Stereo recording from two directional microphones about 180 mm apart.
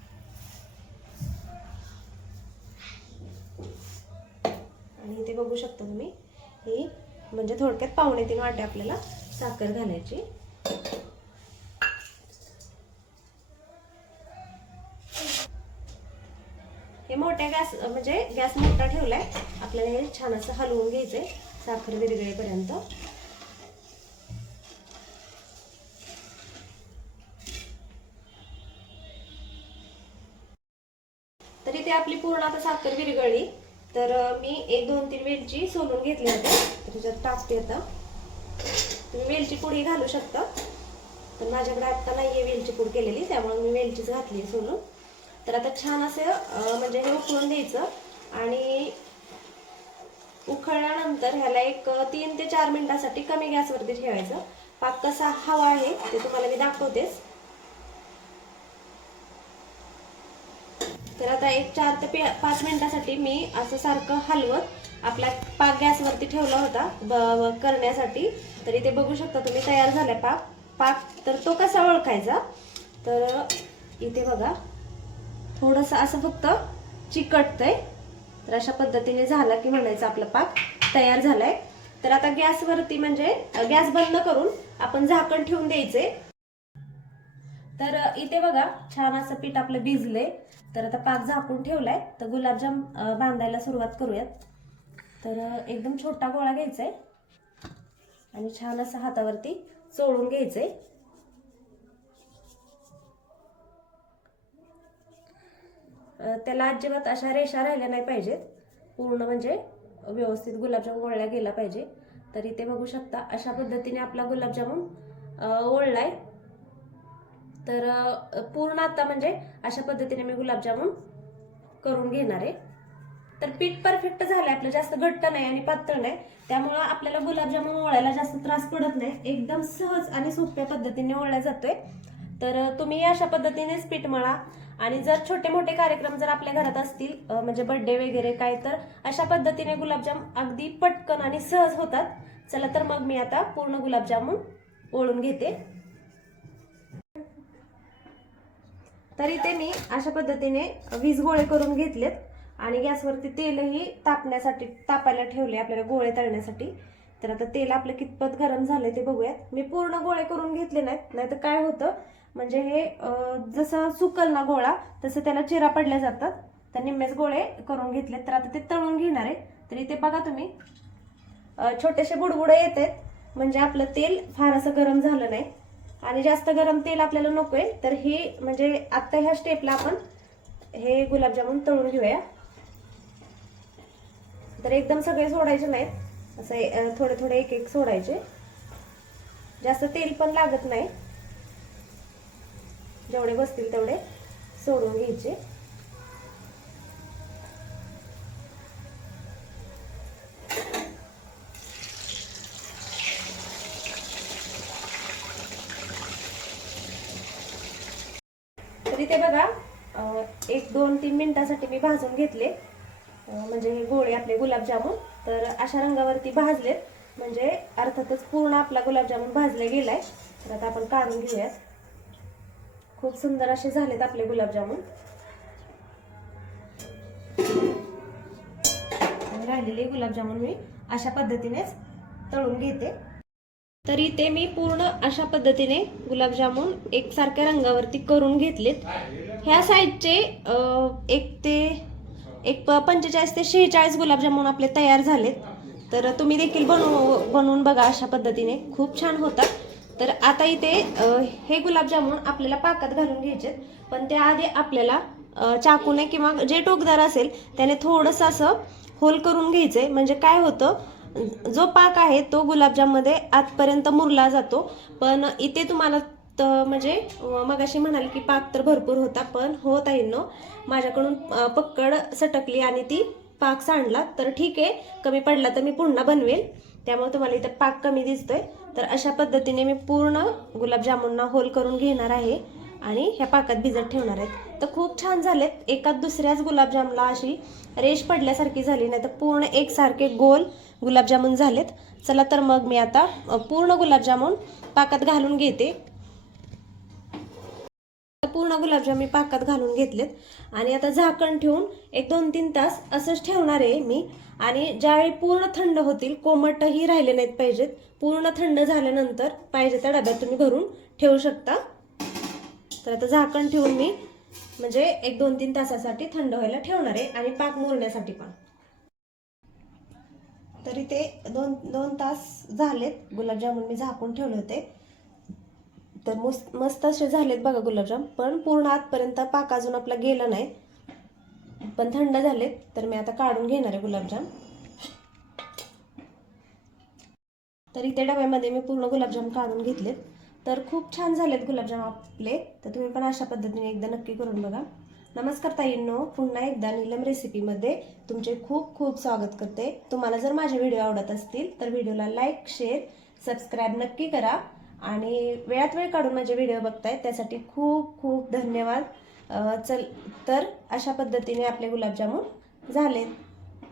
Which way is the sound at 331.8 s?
30° right (ahead or behind).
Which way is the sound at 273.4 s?
40° right (ahead or behind).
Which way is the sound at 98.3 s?
45° left (ahead or behind).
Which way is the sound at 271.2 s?
40° right (ahead or behind).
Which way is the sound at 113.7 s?
55° left (ahead or behind).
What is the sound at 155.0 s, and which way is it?
A woman's voice, 35° right (ahead or behind).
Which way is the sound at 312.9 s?
30° right (ahead or behind).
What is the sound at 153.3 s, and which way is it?
Speech, 25° right (ahead or behind).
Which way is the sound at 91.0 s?
50° left (ahead or behind).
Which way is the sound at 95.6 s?
45° left (ahead or behind).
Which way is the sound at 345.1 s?
25° right (ahead or behind).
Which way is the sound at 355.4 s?
15° right (ahead or behind).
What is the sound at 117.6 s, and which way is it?
A woman's voice, 60° left (ahead or behind).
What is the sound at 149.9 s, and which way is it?
Speech, 20° right (ahead or behind).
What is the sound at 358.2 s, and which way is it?
A woman's voice, 10° right (ahead or behind).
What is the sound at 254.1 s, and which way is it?
A woman's voice, 30° right (ahead or behind).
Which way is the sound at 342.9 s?
25° right (ahead or behind).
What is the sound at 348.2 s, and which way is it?
A woman's voice, 25° right (ahead or behind).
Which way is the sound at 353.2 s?
25° right (ahead or behind).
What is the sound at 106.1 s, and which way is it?
A woman's voice, 60° left (ahead or behind).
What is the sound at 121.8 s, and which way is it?
A woman's voice, 60° left (ahead or behind).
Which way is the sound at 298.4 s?
40° right (ahead or behind).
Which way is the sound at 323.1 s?
20° right (ahead or behind).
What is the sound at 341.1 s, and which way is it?
A woman's voice, 20° right (ahead or behind).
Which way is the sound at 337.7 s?
25° right (ahead or behind).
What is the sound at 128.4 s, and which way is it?
A woman's voice, 40° left (ahead or behind).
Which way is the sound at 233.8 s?
45° right (ahead or behind).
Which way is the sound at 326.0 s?
20° right (ahead or behind).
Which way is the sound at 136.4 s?
30° left (ahead or behind).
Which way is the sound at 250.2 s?
35° right (ahead or behind).